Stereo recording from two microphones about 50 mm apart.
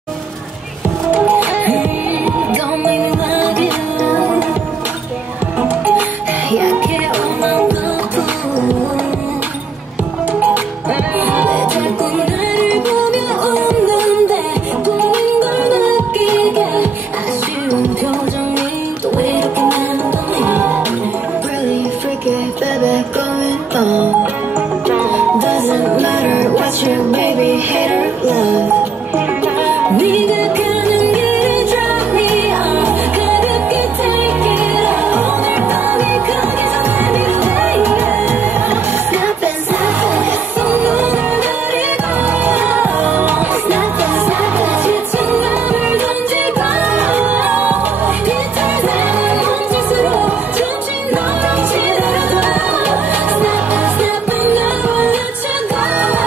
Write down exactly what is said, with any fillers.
Doesn't matter what your baby hater love. 네가 가는 길에 drop me off. 가볍게 take it off. 오늘 밤이 가기 전에 밀어내. Snapping, snapping. 계속 눈을 가리고. Snapping, snapping. 지친 맘을 던지고. 이틀 새는 멈출수록 잠시 너랑 지나가도. Snapping, snapping.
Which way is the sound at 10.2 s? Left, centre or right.
Right.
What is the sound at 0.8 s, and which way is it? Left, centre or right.
Music, right.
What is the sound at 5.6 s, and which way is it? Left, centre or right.
Music, right.